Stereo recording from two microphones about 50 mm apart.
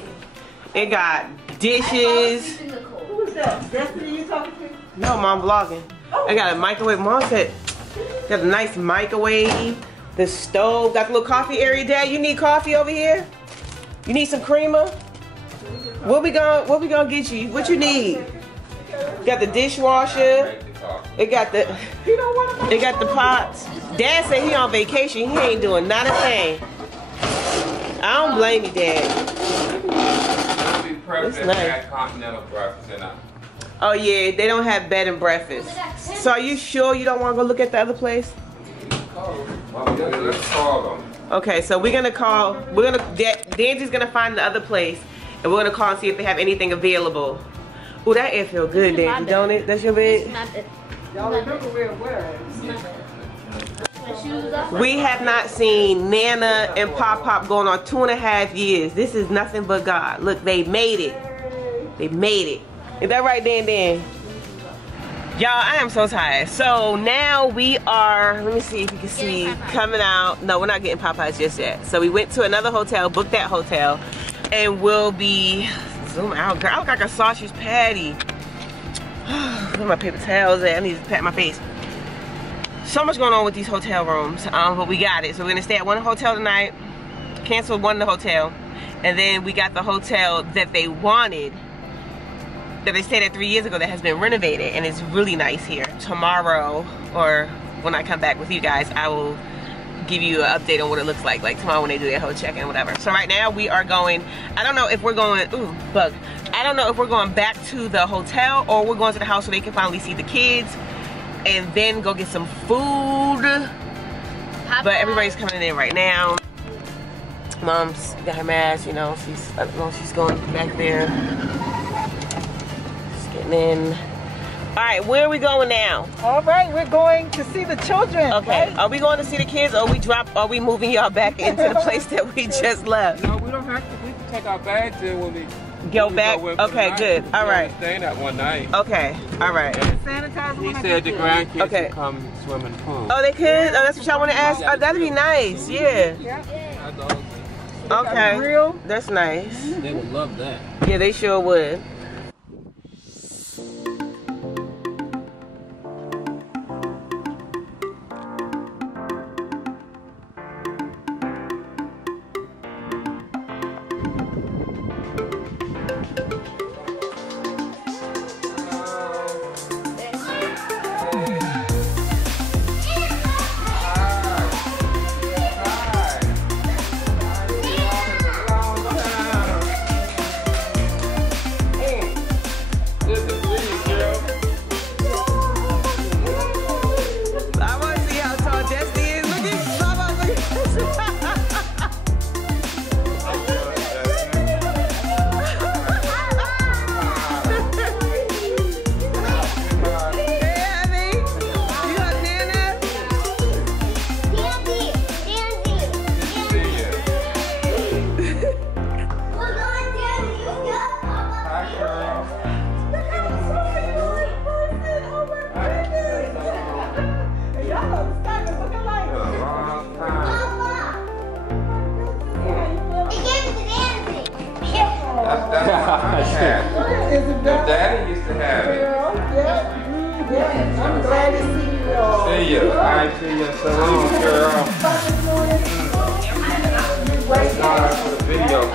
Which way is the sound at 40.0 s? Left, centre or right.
Left.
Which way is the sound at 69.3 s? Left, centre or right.
Centre.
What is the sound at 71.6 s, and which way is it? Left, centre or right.
Speech, centre.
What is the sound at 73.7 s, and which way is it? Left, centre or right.
Speech, left.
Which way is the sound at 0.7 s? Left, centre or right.
Centre.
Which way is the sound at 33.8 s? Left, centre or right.
Centre.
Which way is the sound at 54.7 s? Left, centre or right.
Centre.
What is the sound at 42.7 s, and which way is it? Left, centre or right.
A woman's voice, centre.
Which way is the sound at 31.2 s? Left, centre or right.
Centre.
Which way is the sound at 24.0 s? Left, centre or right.
Centre.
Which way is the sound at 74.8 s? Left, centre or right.
Centre.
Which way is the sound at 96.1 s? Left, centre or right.
Centre.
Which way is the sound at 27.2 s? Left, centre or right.
Centre.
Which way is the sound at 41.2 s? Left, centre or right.
Centre.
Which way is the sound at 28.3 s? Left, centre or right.
Centre.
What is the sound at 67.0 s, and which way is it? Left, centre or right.
Speech, left.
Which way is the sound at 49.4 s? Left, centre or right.
Right.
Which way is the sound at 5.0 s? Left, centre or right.
Centre.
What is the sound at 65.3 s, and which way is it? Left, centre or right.
A woman's voice, centre.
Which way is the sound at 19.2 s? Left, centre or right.
Centre.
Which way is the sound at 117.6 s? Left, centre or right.
Centre.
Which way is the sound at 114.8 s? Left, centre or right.
Centre.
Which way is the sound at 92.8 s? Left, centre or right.
Centre.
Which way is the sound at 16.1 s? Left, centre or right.
Centre.